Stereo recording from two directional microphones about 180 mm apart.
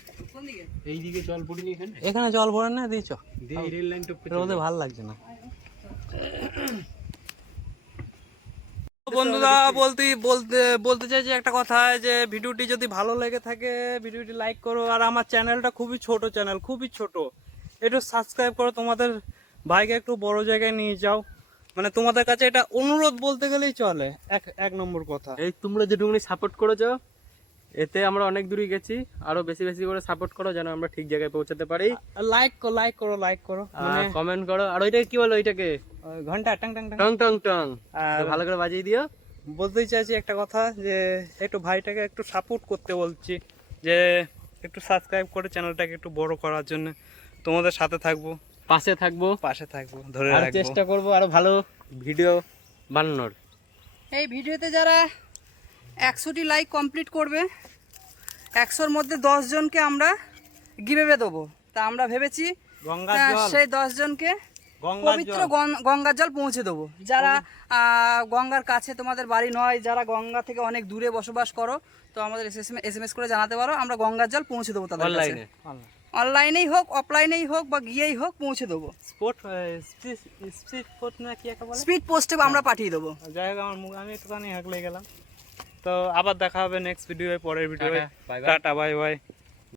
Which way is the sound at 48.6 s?
30° left (ahead or behind).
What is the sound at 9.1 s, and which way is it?
Speech, 10° right (ahead or behind).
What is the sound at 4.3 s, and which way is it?
Speech, 25° right (ahead or behind).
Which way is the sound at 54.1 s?
90° right.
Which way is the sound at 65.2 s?
25° right (ahead or behind).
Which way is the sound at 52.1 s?
20° left (ahead or behind).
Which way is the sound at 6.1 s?
40° right (ahead or behind).